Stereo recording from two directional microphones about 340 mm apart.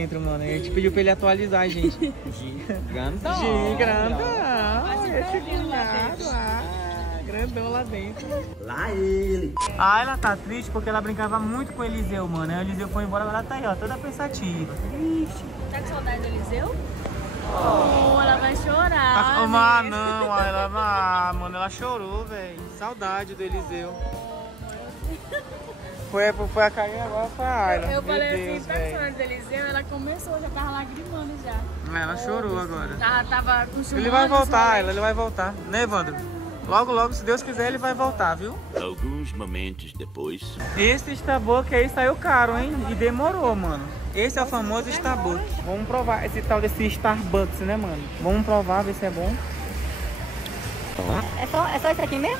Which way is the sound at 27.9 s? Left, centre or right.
Right.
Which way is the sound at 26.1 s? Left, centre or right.
Centre.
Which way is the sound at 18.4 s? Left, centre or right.
Right.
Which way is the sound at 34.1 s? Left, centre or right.
Centre.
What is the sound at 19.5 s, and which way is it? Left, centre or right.
Music, centre.